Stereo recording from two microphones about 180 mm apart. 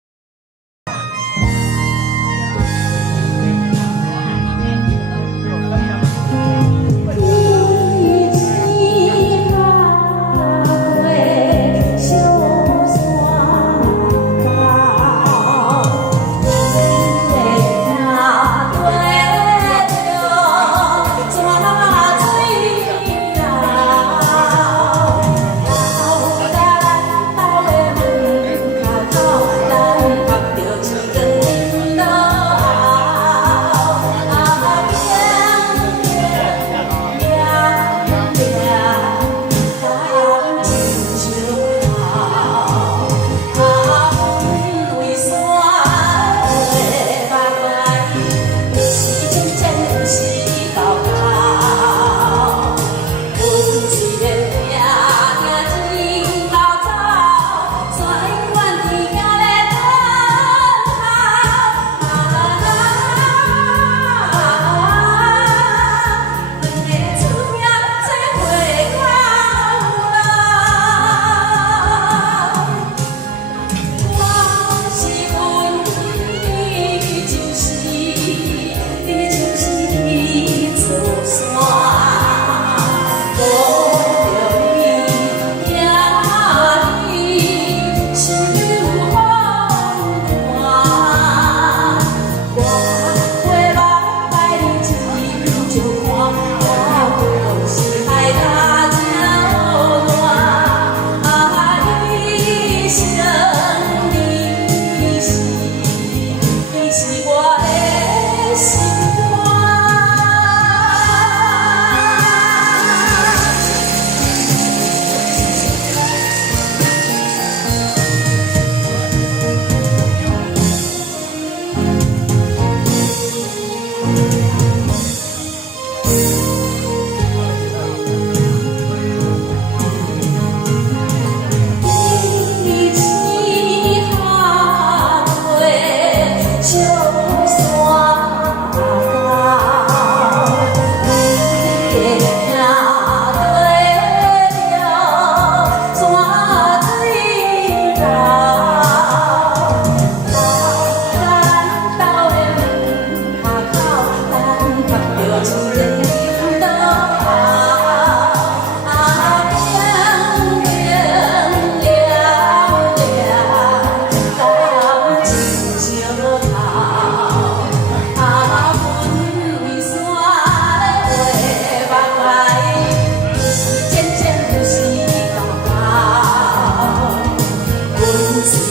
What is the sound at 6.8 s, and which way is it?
Music, 40° left (ahead or behind).